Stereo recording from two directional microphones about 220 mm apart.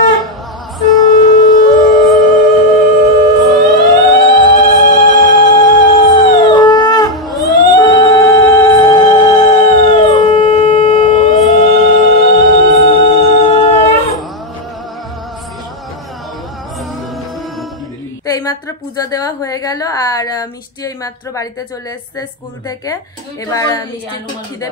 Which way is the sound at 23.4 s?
15° left (ahead or behind).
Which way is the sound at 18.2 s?
15° left (ahead or behind).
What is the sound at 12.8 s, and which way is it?
Music, 25° left (ahead or behind).